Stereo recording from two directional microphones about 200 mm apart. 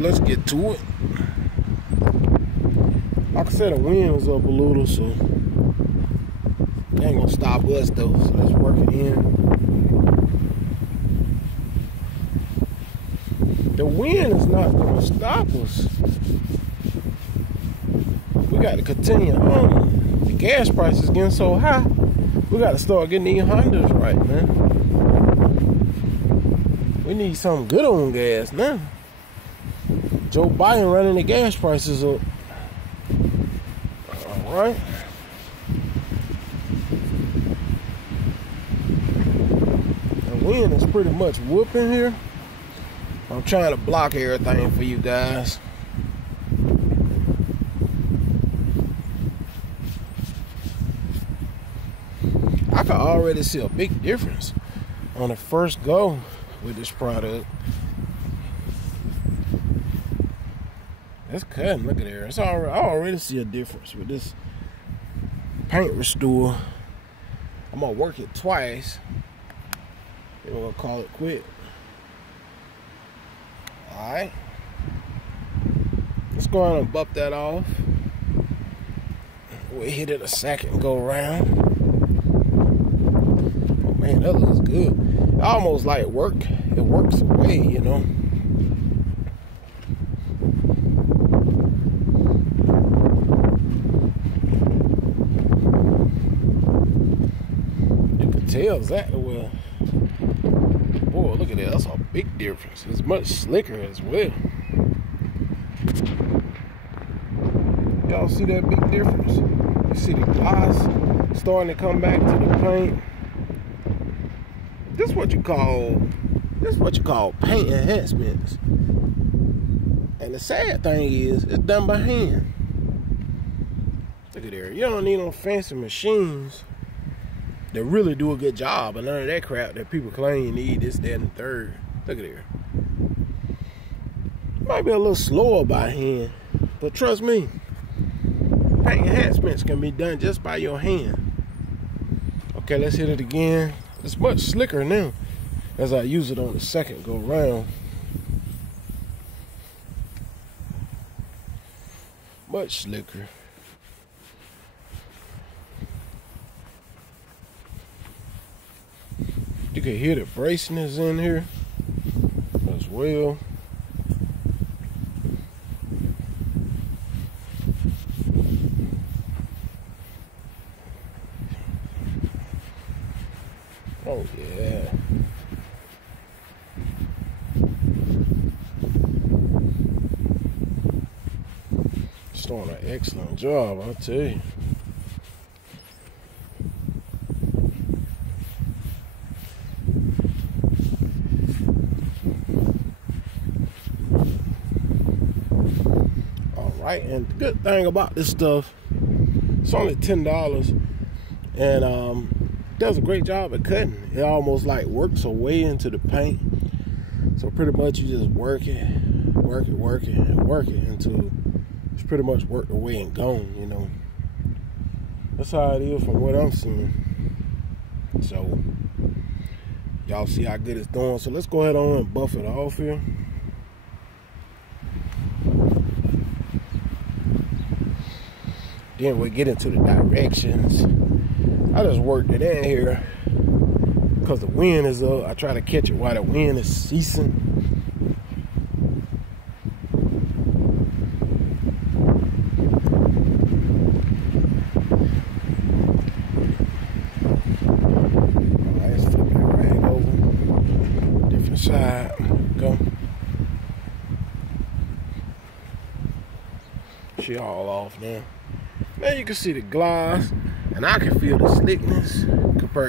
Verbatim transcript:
Let's get to it. Like I said, the wind was up a little, so it ain't gonna stop us though. So let's work it in. The wind is not gonna stop us. We got to continue on. The gas price is getting so high. We got to start getting these Hondas right, man. We need something good on gas now. Joe Biden running the gas prices up. All right. The wind is pretty much whooping here. I'm trying to block everything for you guys. I can already see a big difference on the first go with this product. It's cutting. Look at there. It's already, I already see a difference with this paint restore. I'm gonna work it twice. Then we're gonna call it quit. All right. Let's go ahead and buff that off. We'll hit it a second go round. Oh man, that looks good. Almost like it work. It works away, you know. Tell exactly well. Boy, look at that. That's a big difference. It's much slicker as well. Y'all see that big difference? You see the gloss starting to come back to the paint. This is what you call this is what you call paint enhancements. And the sad thing is, it's done by hand. Look at there. You don't need no fancy machines that really do a good job, and none of that crap that people claim you need, this, that, and the third. Look at here. Might be a little slower by hand, but trust me, paint enhancements can be done just by your hand. Okay, let's hit it again. It's much slicker now as I use it on the second go round. Much slicker. You can hear the braceness in here as well. Oh yeah. Just doing an excellent job, I'll tell you. Right, and the good thing about this stuff, it's only ten dollars, and um, does a great job at cutting. It almost like works away into the paint. So pretty much you just work it, work it, work it, and work it until it's pretty much worked away and gone, you know. That's how it is from what I'm seeing. So y'all see how good it's doing. So let's go ahead on and buff it off here. Then we'll get into the directions. I just worked it in here because the wind is up. I try to catch it while the wind is ceasing. All right, let's flip that rag over. Different side. Go. She all off now. Now you can see the gloss, and I can feel the slickness compared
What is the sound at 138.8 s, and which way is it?
Speech, 5° right (ahead or behind).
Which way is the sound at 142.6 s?
Centre (ahead or behind).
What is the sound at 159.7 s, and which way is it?
Speech, centre (ahead or behind).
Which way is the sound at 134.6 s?
10° right (ahead or behind).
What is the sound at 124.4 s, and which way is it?
Speech, 5° left (ahead or behind).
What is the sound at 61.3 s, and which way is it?
Speech, 5° right (ahead or behind).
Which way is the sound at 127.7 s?
Centre (ahead or behind).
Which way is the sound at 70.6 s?
30° right (ahead or behind).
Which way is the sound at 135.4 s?
35° right (ahead or behind).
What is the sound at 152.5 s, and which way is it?
Speech, 5° right (ahead or behind).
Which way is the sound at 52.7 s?
Centre (ahead or behind).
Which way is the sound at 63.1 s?
25° right (ahead or behind).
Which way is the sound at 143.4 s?
Centre (ahead or behind).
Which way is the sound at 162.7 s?
10° right (ahead or behind).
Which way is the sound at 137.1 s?
25° right (ahead or behind).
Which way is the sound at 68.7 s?
5° right (ahead or behind).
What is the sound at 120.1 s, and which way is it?
Speech, 25° right (ahead or behind).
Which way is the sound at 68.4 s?
15° right (ahead or behind).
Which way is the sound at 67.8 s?
35° right (ahead or behind).